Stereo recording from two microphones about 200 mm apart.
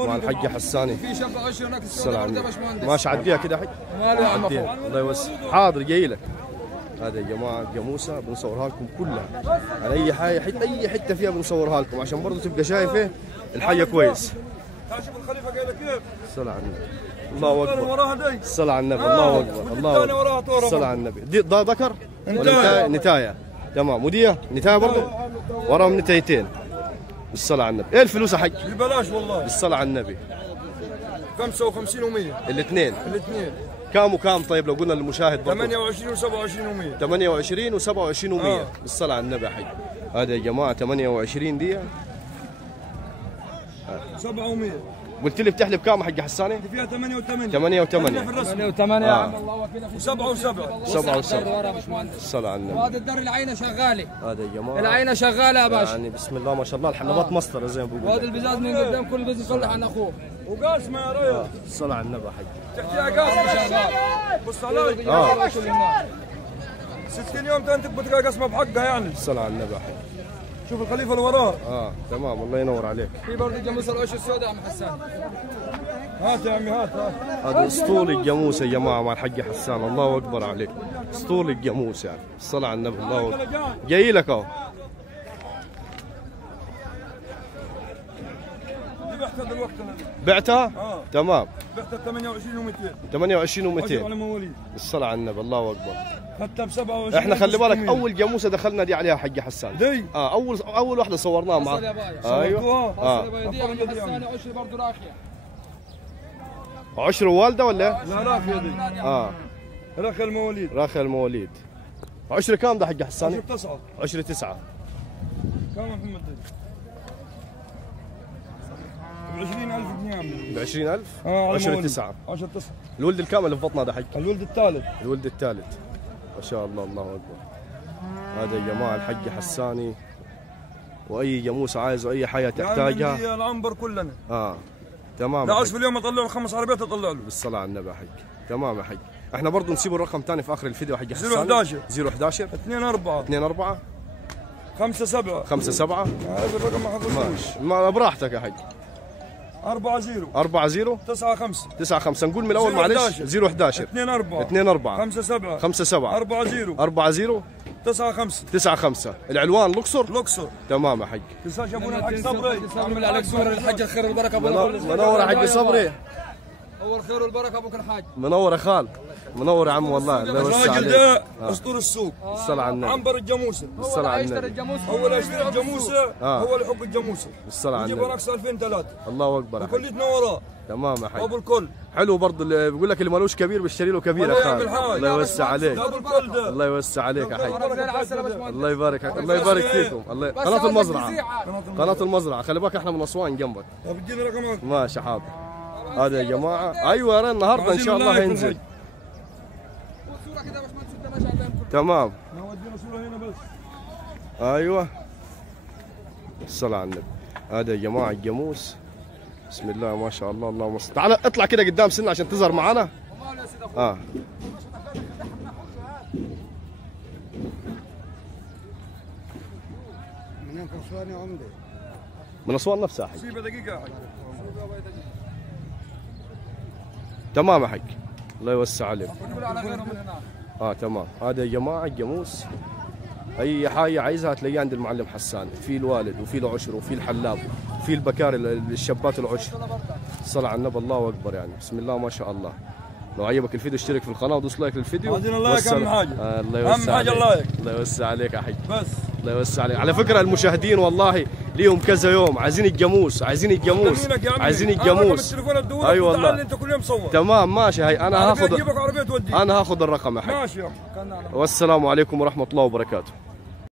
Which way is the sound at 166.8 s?
65° right (ahead or behind).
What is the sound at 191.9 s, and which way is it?
Speech, 20° right (ahead or behind).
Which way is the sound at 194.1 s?
65° right (ahead or behind).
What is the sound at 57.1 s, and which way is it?
A man's voice, 40° right (ahead or behind).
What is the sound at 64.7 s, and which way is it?
Speech, 5° left (ahead or behind).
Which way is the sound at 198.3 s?
55° right (ahead or behind).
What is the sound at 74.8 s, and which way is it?
Speech, 60° right (ahead or behind).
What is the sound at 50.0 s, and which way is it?
A man's voice, 25° left (ahead or behind).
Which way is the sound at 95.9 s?
55° left (ahead or behind).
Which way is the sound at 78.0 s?
10° right (ahead or behind).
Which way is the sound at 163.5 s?
45° right (ahead or behind).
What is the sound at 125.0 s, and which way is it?
Speech, 20° right (ahead or behind).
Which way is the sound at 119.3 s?
35° left (ahead or behind).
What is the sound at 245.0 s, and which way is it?
Speech, 40° left (ahead or behind).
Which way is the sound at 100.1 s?
5° right (ahead or behind).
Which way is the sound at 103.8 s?
35° right (ahead or behind).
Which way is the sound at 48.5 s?
50° left (ahead or behind).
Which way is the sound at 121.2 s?
40° left (ahead or behind).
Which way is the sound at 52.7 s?
25° right (ahead or behind).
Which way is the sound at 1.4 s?
90° right.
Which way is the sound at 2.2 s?
80° right.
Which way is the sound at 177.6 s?
20° right (ahead or behind).